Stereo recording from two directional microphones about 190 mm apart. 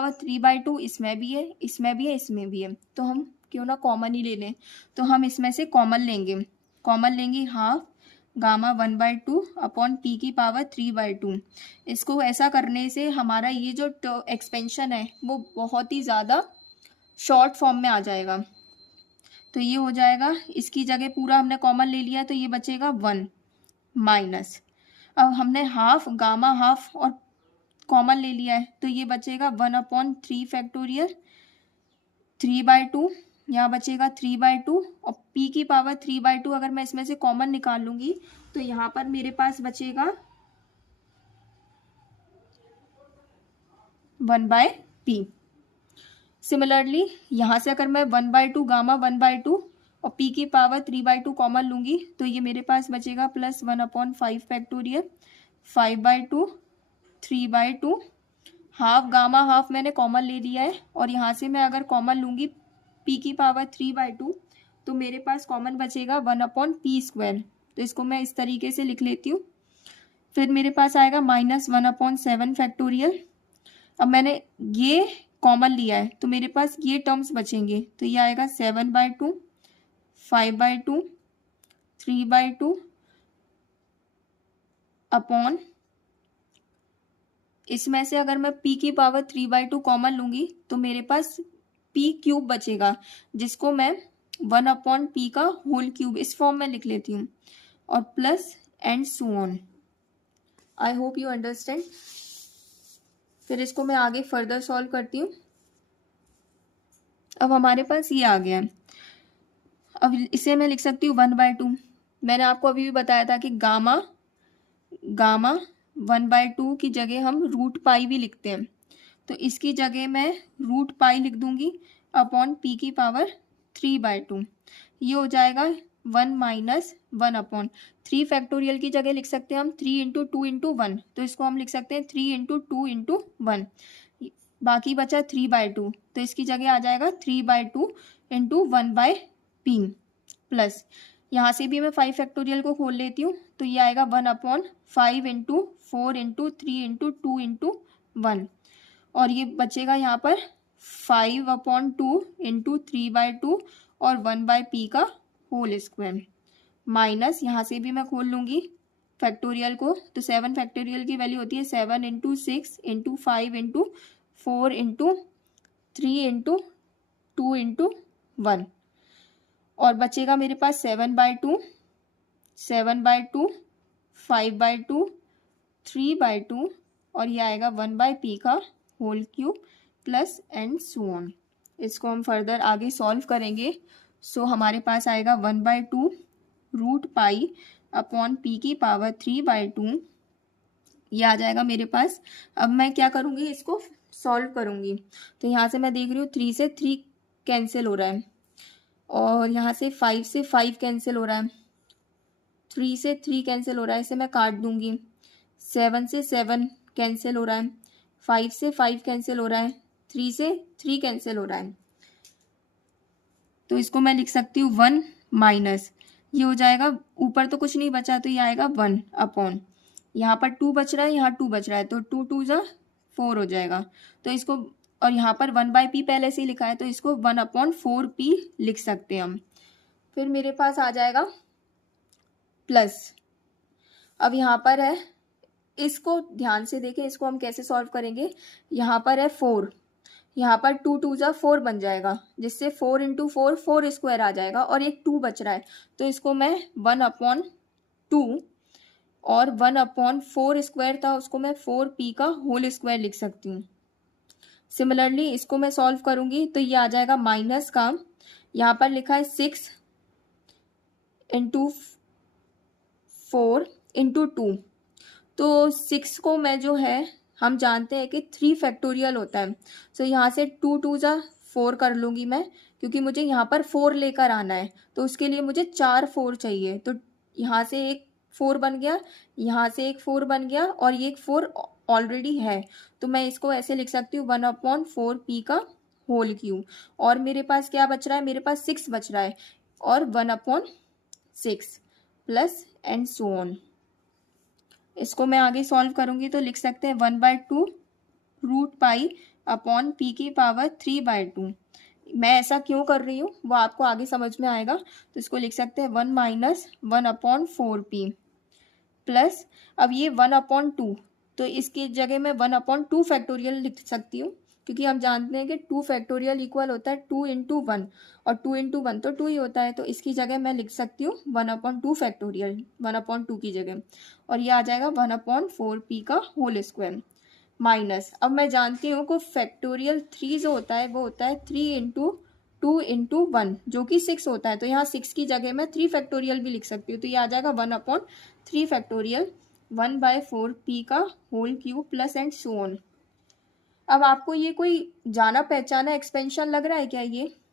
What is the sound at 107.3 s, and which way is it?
Speech, 35° left (ahead or behind).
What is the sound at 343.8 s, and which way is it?
A woman's voice, 25° left (ahead or behind).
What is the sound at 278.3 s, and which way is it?
A woman's voice, 20° left (ahead or behind).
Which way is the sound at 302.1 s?
40° left (ahead or behind).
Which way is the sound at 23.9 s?
45° left (ahead or behind).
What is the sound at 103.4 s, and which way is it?
Speech, 25° left (ahead or behind).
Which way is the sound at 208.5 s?
25° left (ahead or behind).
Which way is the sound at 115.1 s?
40° left (ahead or behind).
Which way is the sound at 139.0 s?
40° left (ahead or behind).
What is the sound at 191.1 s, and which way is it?
A woman's voice, 40° left (ahead or behind).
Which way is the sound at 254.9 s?
25° left (ahead or behind).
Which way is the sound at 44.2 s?
40° left (ahead or behind).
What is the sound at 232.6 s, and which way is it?
A woman's voice, 30° left (ahead or behind).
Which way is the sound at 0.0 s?
40° left (ahead or behind).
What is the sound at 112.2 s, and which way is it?
Speech, 35° left (ahead or behind).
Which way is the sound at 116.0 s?
40° left (ahead or behind).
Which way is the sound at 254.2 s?
25° left (ahead or behind).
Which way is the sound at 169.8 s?
30° left (ahead or behind).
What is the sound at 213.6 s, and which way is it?
Speech, 45° left (ahead or behind).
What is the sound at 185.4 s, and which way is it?
A woman's voice, 45° left (ahead or behind).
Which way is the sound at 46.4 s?
30° left (ahead or behind).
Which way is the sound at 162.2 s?
40° left (ahead or behind).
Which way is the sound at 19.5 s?
45° left (ahead or behind).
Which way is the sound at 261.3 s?
25° left (ahead or behind).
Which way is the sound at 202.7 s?
25° left (ahead or behind).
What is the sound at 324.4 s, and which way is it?
A woman's voice, 30° left (ahead or behind).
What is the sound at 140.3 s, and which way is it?
A woman's voice, 35° left (ahead or behind).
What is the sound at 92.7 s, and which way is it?
Speech, 35° left (ahead or behind).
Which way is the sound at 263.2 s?
25° left (ahead or behind).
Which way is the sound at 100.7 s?
25° left (ahead or behind).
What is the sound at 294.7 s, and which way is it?
A woman's voice, 30° left (ahead or behind).